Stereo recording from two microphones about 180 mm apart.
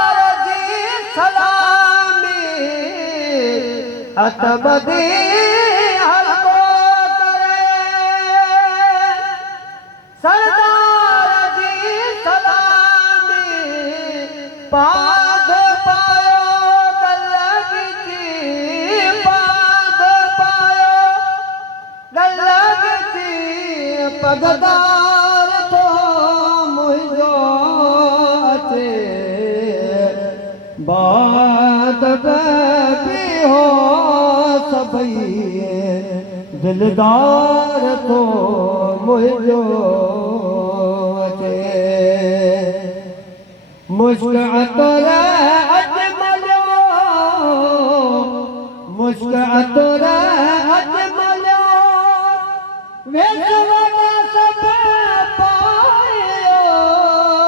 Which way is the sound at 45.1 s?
45° left (ahead or behind).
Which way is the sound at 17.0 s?
15° left (ahead or behind).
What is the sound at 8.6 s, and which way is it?
Music, 20° left (ahead or behind).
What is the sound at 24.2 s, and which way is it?
Music, 25° left (ahead or behind).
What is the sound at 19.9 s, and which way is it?
Music, 15° left (ahead or behind).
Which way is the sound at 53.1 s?
50° left (ahead or behind).